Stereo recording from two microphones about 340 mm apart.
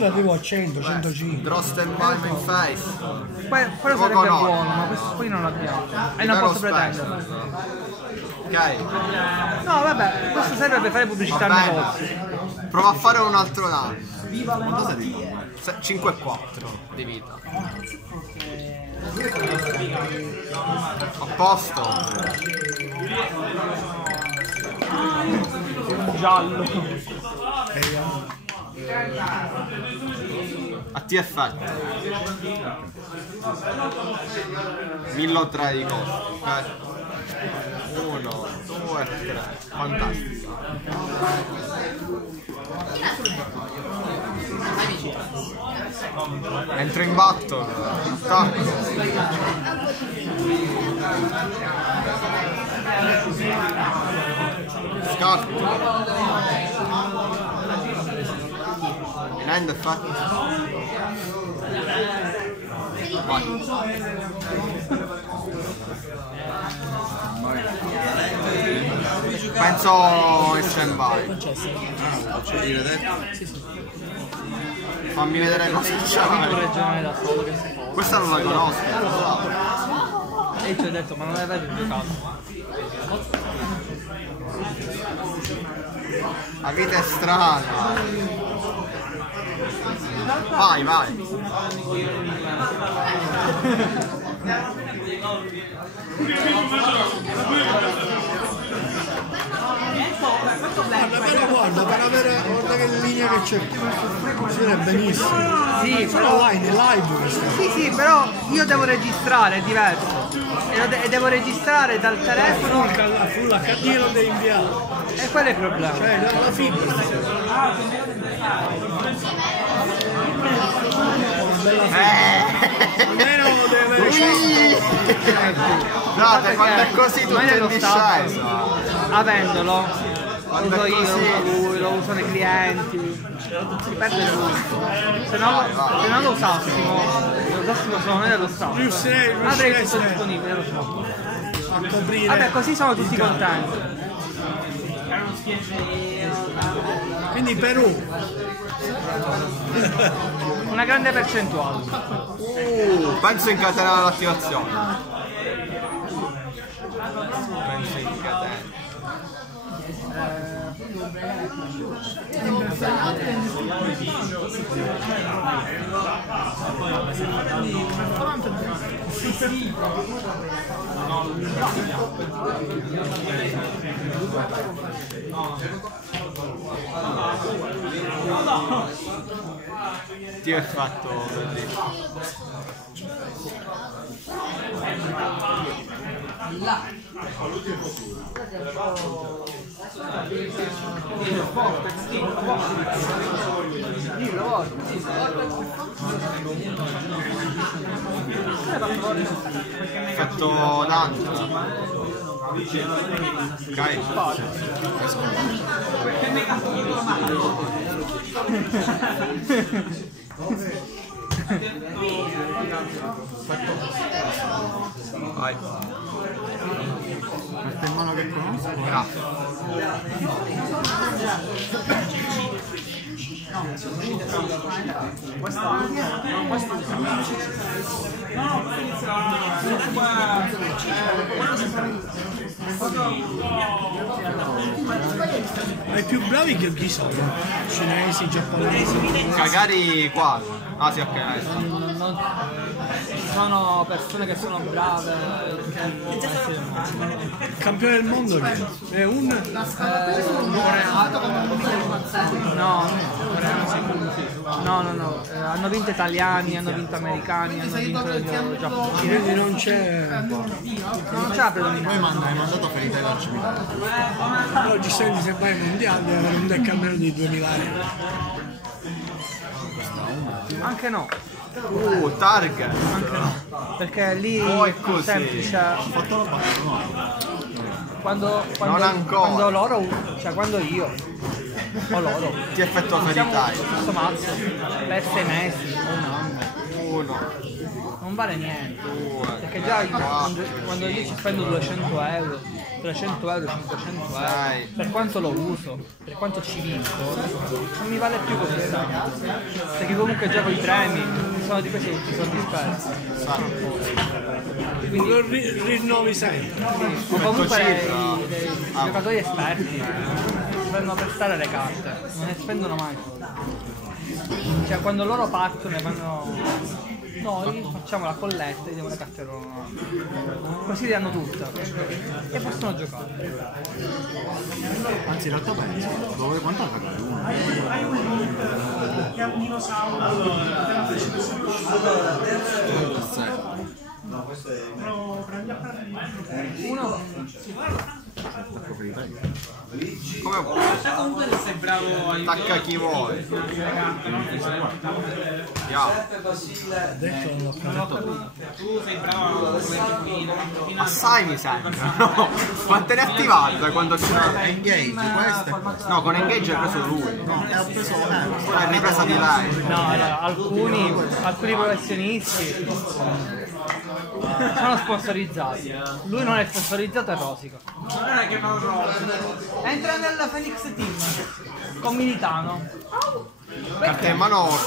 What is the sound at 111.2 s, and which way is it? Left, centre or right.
Speech, centre.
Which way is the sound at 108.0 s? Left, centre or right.
Centre.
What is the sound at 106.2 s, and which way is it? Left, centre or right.
Speech, left.